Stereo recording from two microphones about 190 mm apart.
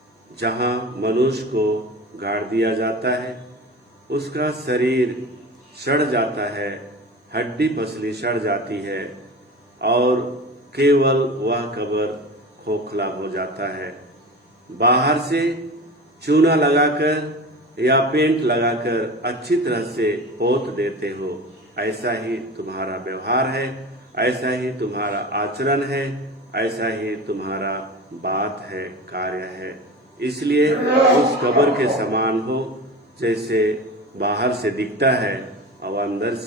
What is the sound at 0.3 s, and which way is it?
A man's voice, 60° right (ahead or behind).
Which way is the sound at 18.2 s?
60° right (ahead or behind).